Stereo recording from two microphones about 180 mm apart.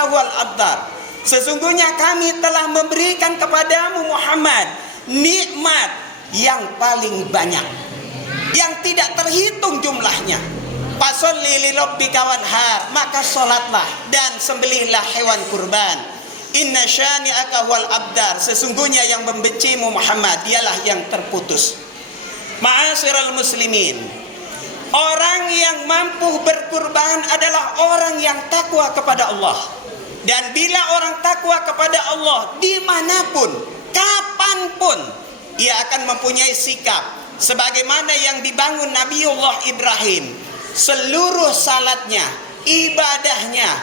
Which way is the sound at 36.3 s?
30° left (ahead or behind).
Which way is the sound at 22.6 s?
30° left (ahead or behind).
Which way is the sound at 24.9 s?
30° left (ahead or behind).